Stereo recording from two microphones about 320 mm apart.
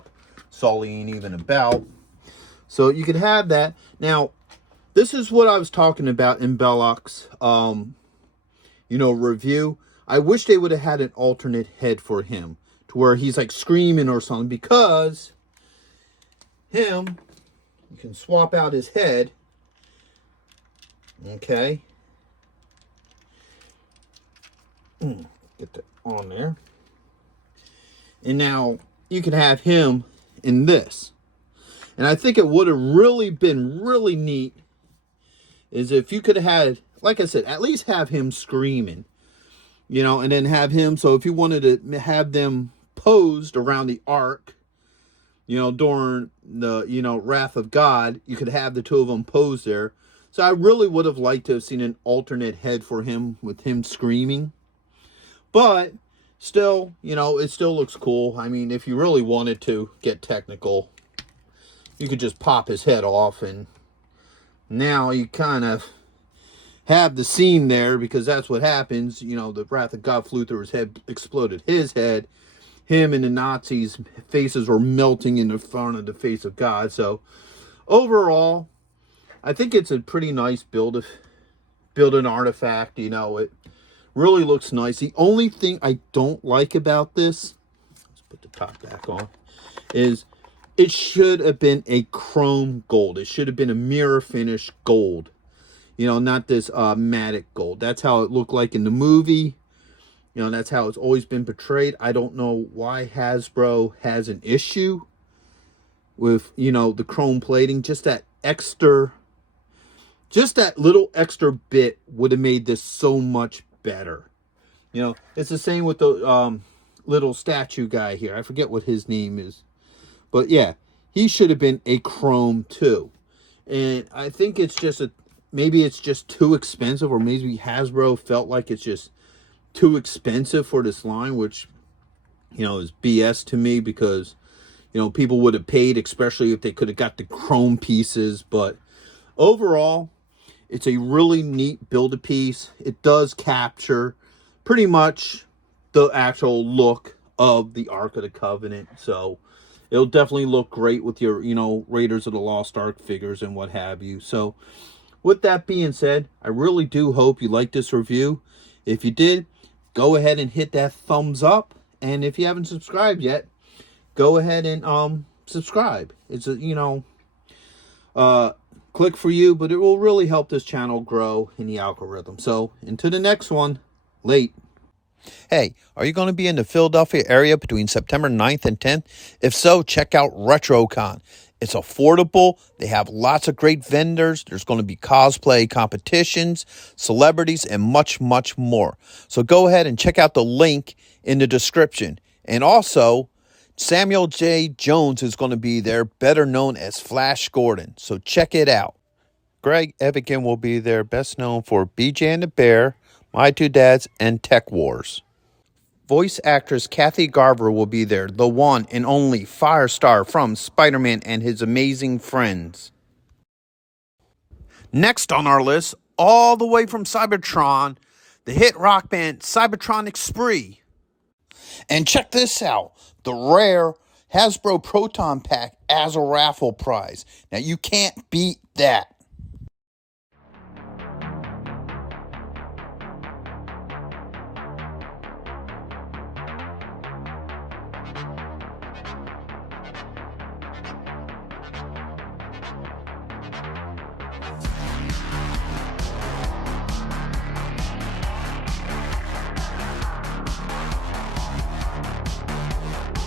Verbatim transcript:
Sully ain't even about. So you could have that. Now, this is what I was talking about in Belloc's, um, you know, review. I wish they would have had an alternate head for him, to where he's like screaming or something, because him, you can swap out his head, okay, get that on there, and now you can have him in this. And I think it would have really been really neat is if you could have had, like I said, at least have him screaming, you know, and then have him, so if you wanted to have them posed around the ark, you know, during the, you know, Wrath of God, you could have the two of them posed there. So I really would have liked to have seen an alternate head for him with him screaming. But still, you know, it still looks cool. I mean, if you really wanted to get technical, you could just pop his head off, and now you kind of have the scene there, because that's what happens. You know, the Wrath of God flew through his head, exploded his head. Him and the Nazis' faces were melting in the front of the face of God. So overall, I think it's a pretty nice build of build an artifact. You know, it really looks nice. The only thing I don't like about this, let's put the top back on, is it should have been a chrome gold. It should have been a mirror finish gold. You know, not this uh, matte gold. That's how it looked like in the movie. You know, that's how it's always been portrayed. I don't know why Hasbro has an issue with, you know, the chrome plating. Just that extra, just that little extra bit would have made this so much better. You know, it's the same with the um, little statue guy here. I forget what his name is. But yeah, he should have been a chrome too. And I think it's just a, maybe it's just too expensive, or maybe Hasbro felt like it's just too expensive for this line, which, you know, is B S to me, because, you know, people would have paid, especially if they could have got the chrome pieces. But overall, it's a really neat build-a-piece. It does capture pretty much the actual look of the Ark of the Covenant. So it'll definitely look great with your, you know, Raiders of the Lost Ark figures and what have you. So with that being said, I really do hope you liked this review. If you did, go ahead and hit that thumbs up. And if you haven't subscribed yet, go ahead and um subscribe. It's a, you know, uh, click for you, but it will really help this channel grow in the algorithm. So until the next one, late. Hey, are you going to be in the Philadelphia area between September ninth and tenth? If so, check out RetroCon. It's affordable. They have lots of great vendors. There's going to be cosplay competitions, celebrities, and much, much more. So go ahead and check out the link in the description. And also, Samuel J. Jones is going to be there, better known as Flash Gordon. So check it out. Greg Evigan will be there, best known for B J and the Bear, My Two Dads, and Tech Wars. Voice actress Kathy Garver will be there, the one and only Firestar from Spider-Man and His Amazing Friends. Next on our list, all the way from Cybertron, the hit rock band Cybertronic Spree. And check this out, the rare Hasbro Proton Pack as a raffle prize. Now you can't beat that.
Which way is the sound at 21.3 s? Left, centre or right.
Right.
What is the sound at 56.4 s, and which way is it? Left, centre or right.
Speech, right.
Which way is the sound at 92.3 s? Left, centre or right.
Centre.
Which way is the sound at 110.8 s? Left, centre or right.
Centre.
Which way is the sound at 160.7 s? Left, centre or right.
Centre.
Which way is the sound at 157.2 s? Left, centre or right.
Centre.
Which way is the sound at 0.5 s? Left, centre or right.
Centre.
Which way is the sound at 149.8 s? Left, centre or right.
Centre.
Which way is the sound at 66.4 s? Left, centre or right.
Centre.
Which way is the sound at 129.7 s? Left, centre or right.
Centre.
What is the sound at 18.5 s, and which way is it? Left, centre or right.
Speech, right.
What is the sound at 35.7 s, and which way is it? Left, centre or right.
A man's voice, centre.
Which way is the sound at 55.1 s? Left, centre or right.
Centre.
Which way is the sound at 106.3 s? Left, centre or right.
Centre.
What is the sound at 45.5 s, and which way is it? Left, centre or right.
A man's voice, right.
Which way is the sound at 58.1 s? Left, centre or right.
Centre.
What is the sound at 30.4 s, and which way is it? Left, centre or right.
Speech, centre.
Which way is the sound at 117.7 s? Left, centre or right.
Centre.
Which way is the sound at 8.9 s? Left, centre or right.
Centre.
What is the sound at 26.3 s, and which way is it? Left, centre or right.
A man's voice, right.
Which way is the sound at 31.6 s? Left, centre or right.
Centre.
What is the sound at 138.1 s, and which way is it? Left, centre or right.
Speech, centre.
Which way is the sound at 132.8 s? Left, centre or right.
Centre.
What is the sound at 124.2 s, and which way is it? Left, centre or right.
Speech, centre.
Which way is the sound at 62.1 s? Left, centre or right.
Centre.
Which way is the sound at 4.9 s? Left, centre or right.
Centre.